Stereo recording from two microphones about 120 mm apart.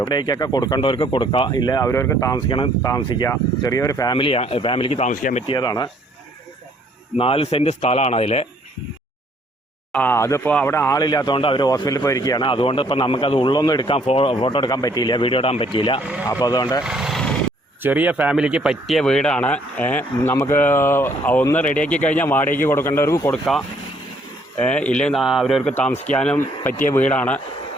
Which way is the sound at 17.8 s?
15° right (ahead or behind).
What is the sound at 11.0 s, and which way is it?
Speech, 35° left (ahead or behind).